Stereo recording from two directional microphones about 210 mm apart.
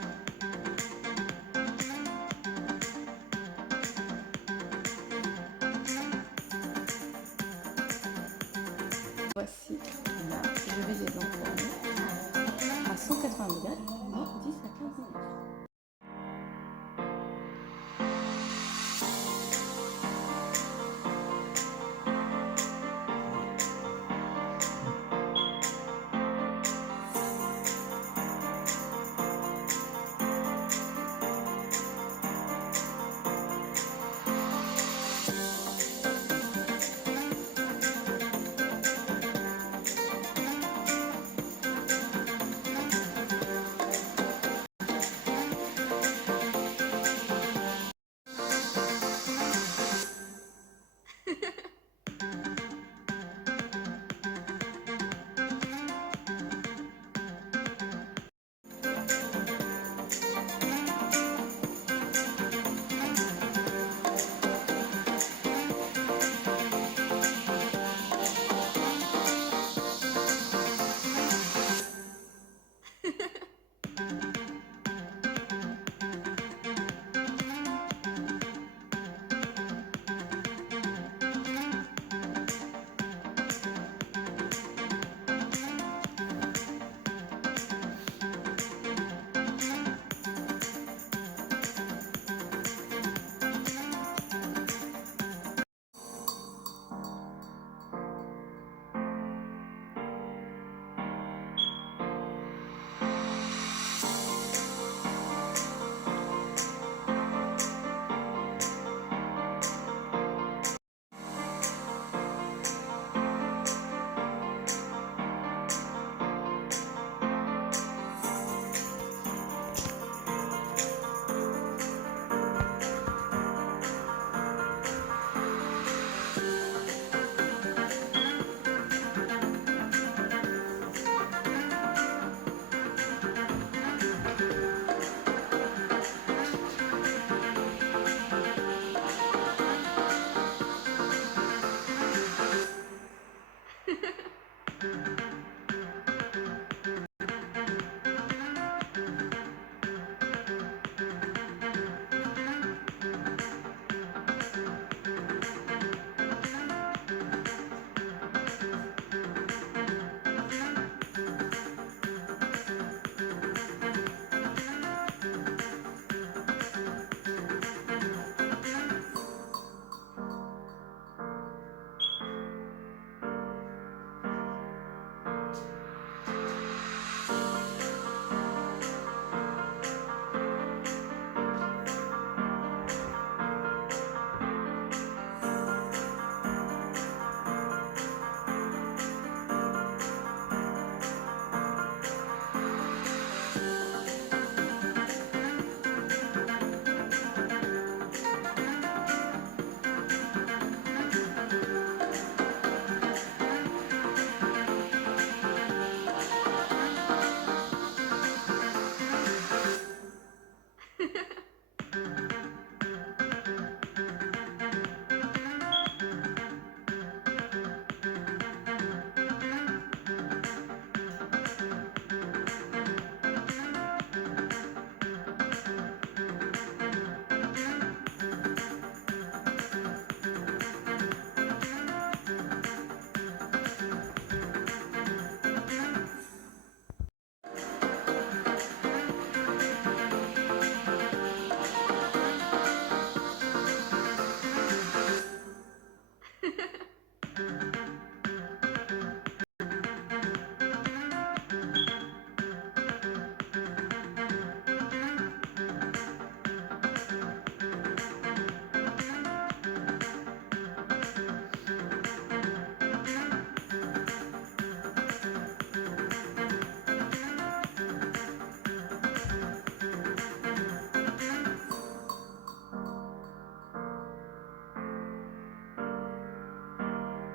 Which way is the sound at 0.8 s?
15° right (ahead or behind).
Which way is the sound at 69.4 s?
25° right (ahead or behind).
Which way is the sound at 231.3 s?
45° right (ahead or behind).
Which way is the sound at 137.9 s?
40° right (ahead or behind).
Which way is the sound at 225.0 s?
40° right (ahead or behind).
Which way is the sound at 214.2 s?
40° right (ahead or behind).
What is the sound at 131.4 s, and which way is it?
Music, 40° right (ahead or behind).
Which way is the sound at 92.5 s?
20° right (ahead or behind).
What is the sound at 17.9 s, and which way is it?
Music, 20° right (ahead or behind).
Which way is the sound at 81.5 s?
25° right (ahead or behind).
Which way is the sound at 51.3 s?
15° right (ahead or behind).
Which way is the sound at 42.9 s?
20° right (ahead or behind).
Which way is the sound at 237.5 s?
40° right (ahead or behind).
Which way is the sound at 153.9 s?
45° right (ahead or behind).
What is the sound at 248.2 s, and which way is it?
Music, 40° right (ahead or behind).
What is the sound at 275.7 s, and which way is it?
Music, 40° right (ahead or behind).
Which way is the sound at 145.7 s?
40° right (ahead or behind).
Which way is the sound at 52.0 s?
15° right (ahead or behind).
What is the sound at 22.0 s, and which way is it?
Music, 20° right (ahead or behind).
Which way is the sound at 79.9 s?
25° right (ahead or behind).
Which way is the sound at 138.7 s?
40° right (ahead or behind).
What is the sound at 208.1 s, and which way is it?
Music, 40° right (ahead or behind).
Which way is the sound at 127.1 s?
40° right (ahead or behind).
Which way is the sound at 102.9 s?
20° right (ahead or behind).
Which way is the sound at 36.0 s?
20° right (ahead or behind).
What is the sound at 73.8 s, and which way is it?
Music, 25° right (ahead or behind).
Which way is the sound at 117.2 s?
15° right (ahead or behind).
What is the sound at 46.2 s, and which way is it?
Music, 20° right (ahead or behind).